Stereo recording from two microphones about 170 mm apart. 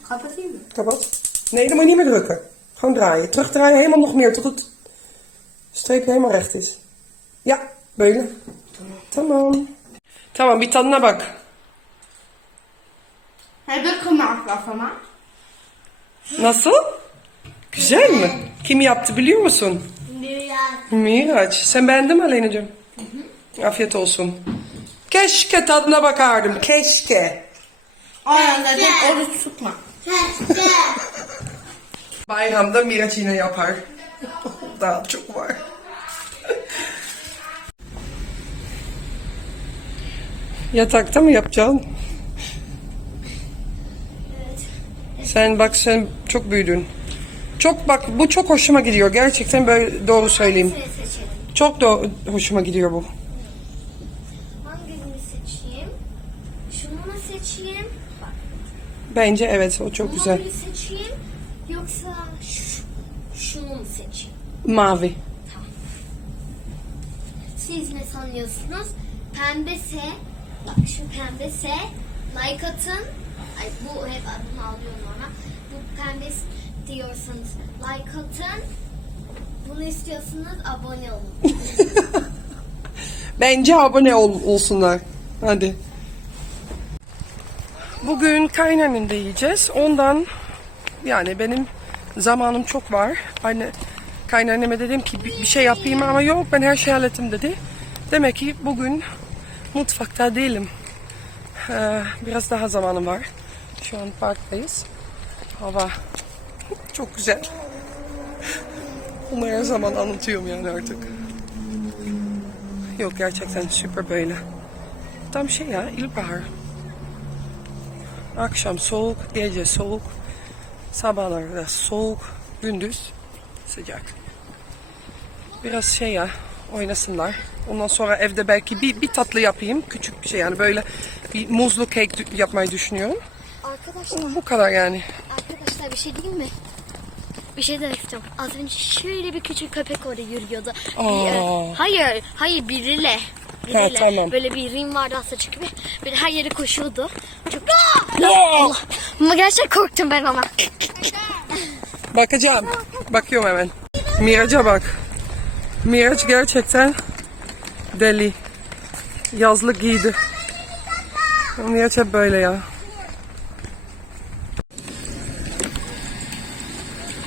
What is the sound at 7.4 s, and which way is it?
Speech, 10° left (ahead or behind).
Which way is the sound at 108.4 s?
Centre (ahead or behind).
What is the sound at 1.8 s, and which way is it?
A woman's voice, 15° left (ahead or behind).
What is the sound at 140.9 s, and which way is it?
Speech, 60° right (ahead or behind).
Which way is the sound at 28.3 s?
90° right.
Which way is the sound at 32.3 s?
Centre (ahead or behind).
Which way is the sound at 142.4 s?
15° right (ahead or behind).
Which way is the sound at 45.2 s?
10° right (ahead or behind).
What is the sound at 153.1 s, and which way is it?
Speech, centre (ahead or behind).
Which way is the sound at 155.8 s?
5° right (ahead or behind).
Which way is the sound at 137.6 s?
10° right (ahead or behind).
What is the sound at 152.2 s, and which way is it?
Speech, 55° right (ahead or behind).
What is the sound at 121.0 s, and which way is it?
Speech, 10° right (ahead or behind).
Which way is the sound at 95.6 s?
Centre (ahead or behind).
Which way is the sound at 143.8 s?
50° right (ahead or behind).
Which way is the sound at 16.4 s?
10° right (ahead or behind).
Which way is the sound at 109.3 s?
Centre (ahead or behind).